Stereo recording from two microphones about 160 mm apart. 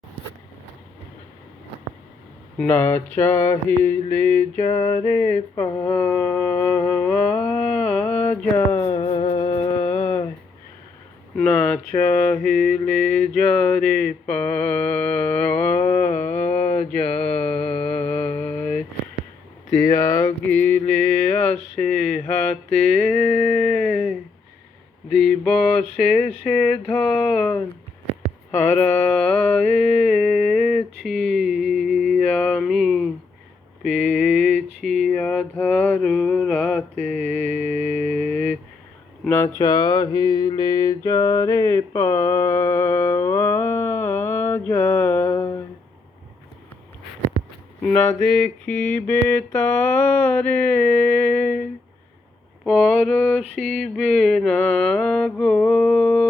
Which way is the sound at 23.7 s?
10° left (ahead or behind).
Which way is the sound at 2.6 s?
10° left (ahead or behind).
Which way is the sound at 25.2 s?
Centre (ahead or behind).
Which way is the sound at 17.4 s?
5° left (ahead or behind).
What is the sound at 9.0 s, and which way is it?
Music, 40° left (ahead or behind).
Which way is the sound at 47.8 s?
5° left (ahead or behind).